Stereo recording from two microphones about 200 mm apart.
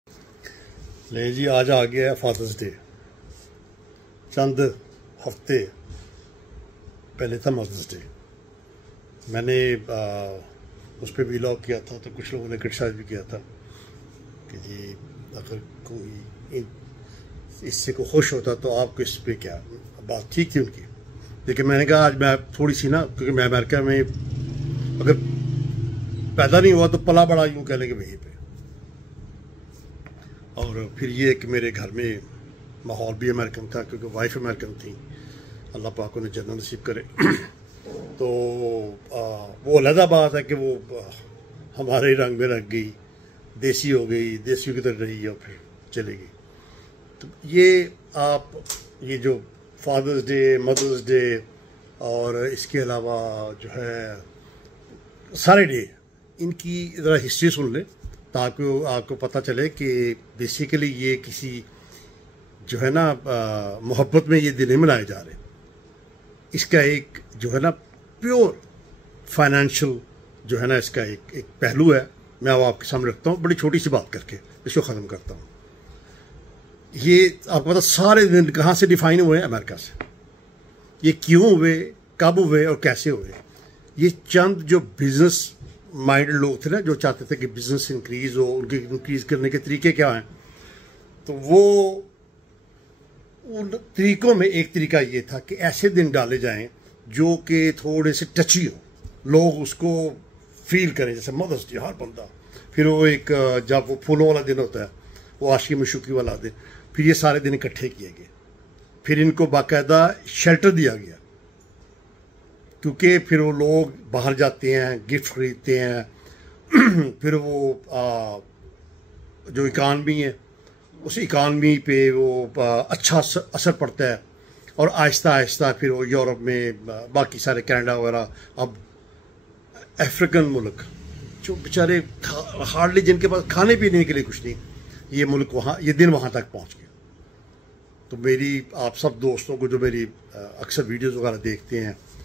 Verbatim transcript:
ले जी आज आ गया है फादर्स डे। चंद हफ्ते पहले था मदर्स डे। मैंने आ, उस पर व्लॉग किया था तो कुछ लोगों ने क्रिटिसाइज भी किया था कि जी अगर कोई इससे को खुश होता तो आपको इस पर क्या बात ठीक थी उनकी। लेकिन मैंने कहा आज मैं थोड़ी सी ना, क्योंकि मैं अमेरिका में अगर पैदा नहीं हुआ तो पला बड़ा यूँ कह लेंगे वहीं पे, और फिर ये कि मेरे घर में माहौल भी अमेरिकन था क्योंकि वाइफ अमेरिकन थी, अल्लाह पाक उन्हें जन्नत नसीब करे। तो आ, वो अलग बात है कि वो आ, हमारे रंग में रंग गई, देसी हो गई, देसियों की तरह रही और फिर चली गई। तो ये आप ये जो फादर्स डे, मदर्स डे और इसके अलावा जो है सारे डे, इनकी ज़रा हिस्ट्री सुन लें ताकि आपको पता चले कि बेसिकली ये किसी जो है ना मोहब्बत में ये दिन नहीं मनाए जा रहे। इसका एक जो है ना प्योर फाइनेंशियल जो है ना इसका एक एक पहलू है, मैं वो आपके सामने रखता हूँ बड़ी छोटी सी बात करके, इसको ख़त्म करता हूँ। ये आपको पता सारे दिन कहाँ से डिफाइन हुए हैं? अमेरिका से। ये क्यों हुए, कब हुए और कैसे हुए? ये चंद जो बिजनेस माइंडेड लोग थे ना, जो चाहते थे कि बिजनेस इंक्रीज हो, उनके इंक्रीज करने के तरीके क्या हैं, तो वो उन तरीकों में एक तरीका ये था कि ऐसे दिन डाले जाएं जो कि थोड़े से टची हो, लोग उसको फील करें, जैसे मदर्स डे हर बंदा, फिर वो एक जब वो फूलों वाला दिन होता है वो आशिकी मशूकी वाला दिन, फिर ये सारे दिन इकट्ठे किए गए, फिर इनको बाकायदा शेल्टर दिया गया क्योंकि फिर वो लोग बाहर जाते हैं, गिफ्ट खरीदते हैं, फिर वो आ, जो इकानमी है उस इकानमी पे वो आ, अच्छा असर पड़ता है और आहिस्ता आहिस्ता फिर वो यूरोप में, बाकी सारे कनाडा वगैरह, अब अफ्रीकन मुल्क जो बेचारे हार्डली जिनके पास खाने पीने के लिए कुछ नहीं, ये मुल्क वहाँ, ये दिन वहाँ तक पहुँच गया। तो मेरी आप सब दोस्तों को जो मेरी अक्सर वीडियोज़ वगैरह देखते हैं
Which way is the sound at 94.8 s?
5° left (ahead or behind).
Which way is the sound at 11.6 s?
55° right (ahead or behind).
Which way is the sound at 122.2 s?
55° right (ahead or behind).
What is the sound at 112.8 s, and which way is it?
Speech, 5° left (ahead or behind).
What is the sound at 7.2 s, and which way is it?
A man's voice, 10° left (ahead or behind).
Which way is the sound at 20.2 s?
10° left (ahead or behind).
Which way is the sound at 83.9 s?
5° left (ahead or behind).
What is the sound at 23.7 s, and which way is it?
A man's voice, 5° left (ahead or behind).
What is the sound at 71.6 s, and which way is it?
Speech, 5° left (ahead or behind).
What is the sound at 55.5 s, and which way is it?
A man's voice, 60° right (ahead or behind).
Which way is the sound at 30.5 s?
5° left (ahead or behind).